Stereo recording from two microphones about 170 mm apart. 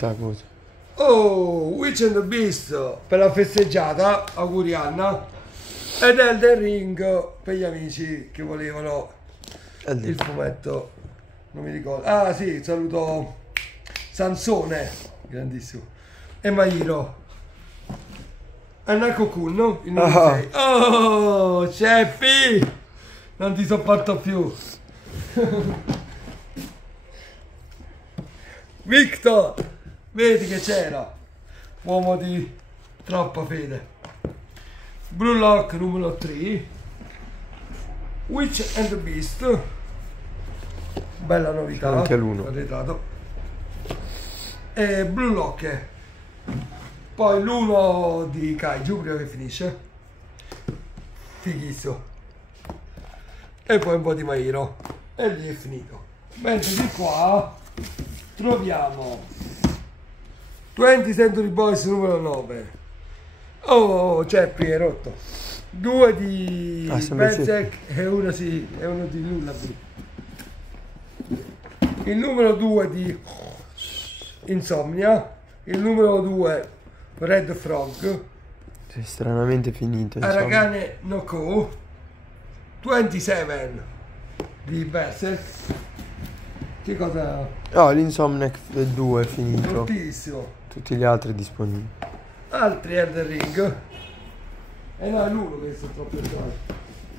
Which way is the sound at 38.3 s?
10° right (ahead or behind).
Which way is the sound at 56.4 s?
35° left (ahead or behind).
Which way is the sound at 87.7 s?
25° left (ahead or behind).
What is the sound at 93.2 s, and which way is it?
A man's voice, 5° right (ahead or behind).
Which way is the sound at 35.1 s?
5° left (ahead or behind).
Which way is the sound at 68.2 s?
5° left (ahead or behind).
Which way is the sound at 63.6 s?
Centre (ahead or behind).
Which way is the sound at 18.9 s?
10° right (ahead or behind).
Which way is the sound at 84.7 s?
20° left (ahead or behind).